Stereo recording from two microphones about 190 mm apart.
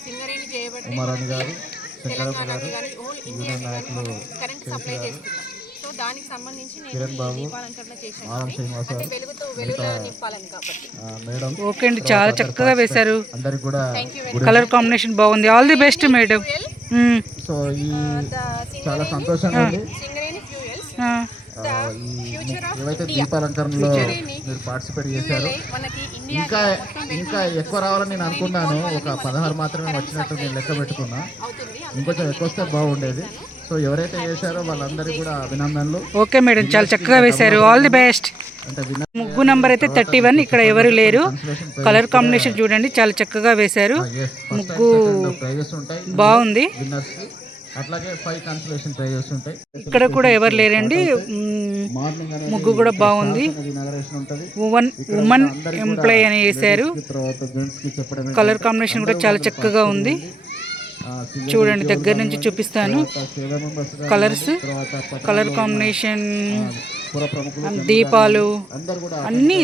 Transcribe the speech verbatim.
ఉమారాణి గారు, శంకరప్ప గారు, యూనియన్ నాయకులు దానికి సంబంధించి కిరణ్ బాబు, ఆరం శ్రీనివాస మేడం. ఓకే అండి, చాలా చక్కగా వేశారు. అందరికి కూడా కలర్ కాంబినేషన్ బాగుంది. All the best madam. So ఈ చాలా సంతోషంగా ఉంది. ఏవైతే దీపాలంకరణలో మీరు పార్టిసిపేట్ చేశారు, ఇంకా ఇంకా ఎక్కువ రావాలని నేను అనుకున్నాను. ఒక పదహారు మాత్రమే వచ్చినట్టు నేను లెక్క పెట్టుకున్నా. ఇంకొంచెం ఎక్కువ వస్తే బాగుండేది. సో ఎవరైతే చేశారో వాళ్ళందరికీ కూడా అభినందనలు. ఓకే మేడం, చాలా చక్కగా వేశారు. All the best. ముగ్గు నెంబర్ అయితే థర్టీ వన్. ఇక్కడ ఎవరు లేరు. కలర్ కాంబినేషన్ చూడండి, చాలా చక్కగా వేశారు. ముగ్గు బాగుంది. అట్లాగే ఫైవ్ కన్సలేషన్ ప్రైజెస్ ఉంటాయి. ఇక్కడ కూడా ఎవరు లేరండి. ముగ్గు కూడా బాగుంది. ఉమెన్ ఉమెన్ ఎంప్లాయ్ అని వేశారు. కలర్ కాంబినేషన్ కూడా చాలా చక్కగా ఉంది. చూడండి, దగ్గర నుంచి చూపిస్తాను. కలర్స్, కలర్ కాంబినేషన్, దీపాలు అన్నీ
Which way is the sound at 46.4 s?
Centre (ahead or behind).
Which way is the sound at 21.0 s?
5° left (ahead or behind).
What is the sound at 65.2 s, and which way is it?
Speech, 5° right (ahead or behind).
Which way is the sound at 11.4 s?
15° right (ahead or behind).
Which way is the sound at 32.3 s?
10° left (ahead or behind).